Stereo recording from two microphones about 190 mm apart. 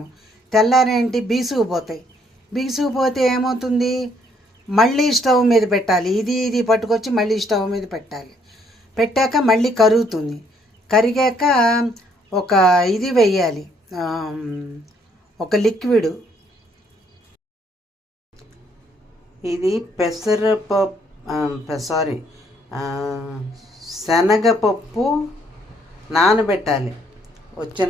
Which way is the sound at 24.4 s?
Centre (ahead or behind).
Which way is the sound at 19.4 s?
15° right (ahead or behind).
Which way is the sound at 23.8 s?
Centre (ahead or behind).